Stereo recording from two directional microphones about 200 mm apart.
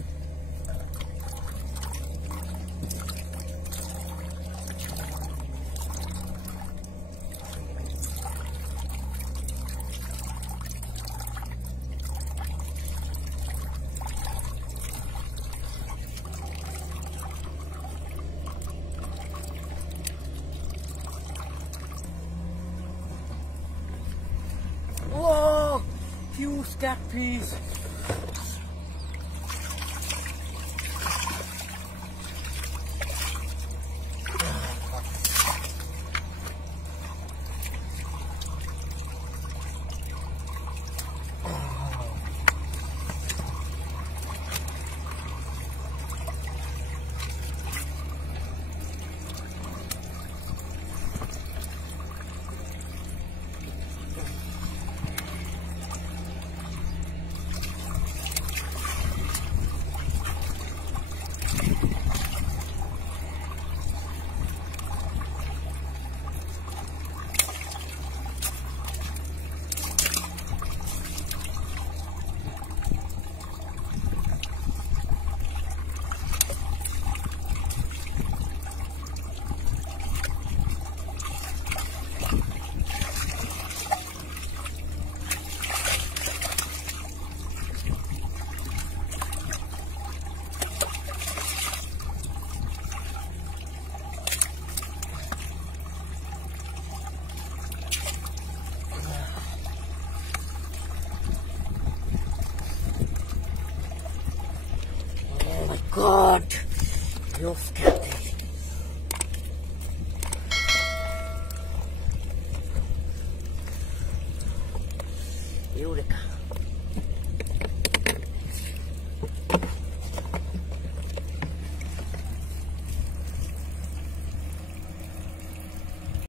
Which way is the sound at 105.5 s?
20° left (ahead or behind).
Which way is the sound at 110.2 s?
Centre (ahead or behind).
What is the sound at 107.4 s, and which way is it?
Speech, 10° left (ahead or behind).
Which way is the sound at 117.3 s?
50° left (ahead or behind).